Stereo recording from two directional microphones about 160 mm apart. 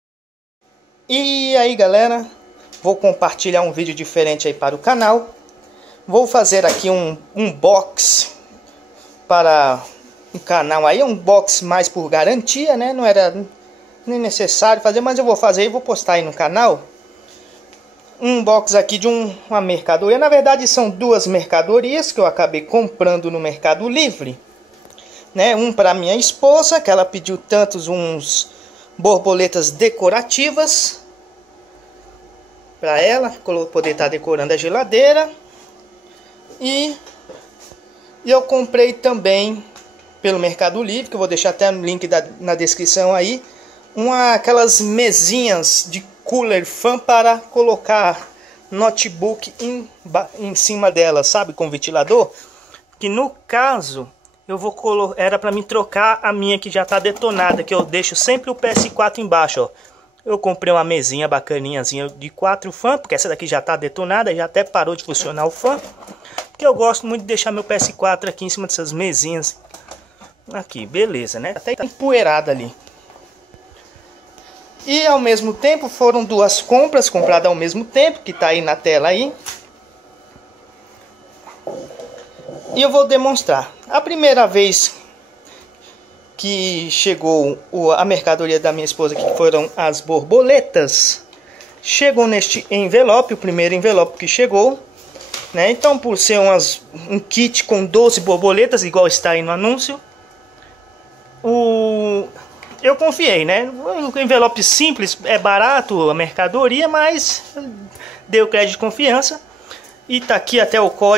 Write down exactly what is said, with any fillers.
E aí galera, vou compartilhar um vídeo diferente aí para o canal. Vou fazer aqui um, um box para o canal aí, um box mais por garantia, né? Não era nem necessário fazer, mas eu vou fazer e vou postar aí no canal. Um box aqui de um, uma mercadoria, na verdade são duas mercadorias que eu acabei comprando no Mercado Livre, né? Um para minha esposa, que ela pediu tantos uns borboletas decorativas para ela poder estar decorando a geladeira. E, e eu comprei também pelo Mercado Livre, que eu vou deixar até o link da, na descrição aí, uma, aquelas mesinhas de cooler fan para colocar notebook em, em cima dela, sabe, com ventilador. Que no caso eu vou colocar, era para mim trocar a minha que já está detonada, que eu deixo sempre o P S quatro embaixo, ó. Eu comprei uma mesinha bacaninhazinha de quatro fãs, porque essa daqui já está detonada, já até parou de funcionar o fã. Porque eu gosto muito de deixar meu P S quatro aqui em cima dessas mesinhas. Aqui, beleza, né? Até tá empoeirada ali. E ao mesmo tempo foram duas compras compradas ao mesmo tempo, que tá aí na tela aí. E eu vou demonstrar. A primeira vez que chegou a mercadoria da minha esposa, que foram as borboletas, chegou neste envelope, o primeiro envelope que chegou, né? Então, por ser umas, um kit com doze borboletas, igual está aí no anúncio, o, eu confiei, né? O envelope simples, é barato a mercadoria, mas deu crédito de confiança. E tá aqui até o código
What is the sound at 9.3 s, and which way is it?
Speech, 10° left (ahead or behind).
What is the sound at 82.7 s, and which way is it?
Speech, 10° left (ahead or behind).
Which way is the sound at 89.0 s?
5° left (ahead or behind).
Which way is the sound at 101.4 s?
20° left (ahead or behind).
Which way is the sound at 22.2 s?
Centre (ahead or behind).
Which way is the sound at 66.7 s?
5° left (ahead or behind).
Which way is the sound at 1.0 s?
5° left (ahead or behind).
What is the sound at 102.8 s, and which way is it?
Speech, 15° left (ahead or behind).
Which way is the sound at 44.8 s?
5° left (ahead or behind).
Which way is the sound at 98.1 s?
5° right (ahead or behind).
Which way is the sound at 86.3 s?
15° left (ahead or behind).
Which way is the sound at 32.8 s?
Centre (ahead or behind).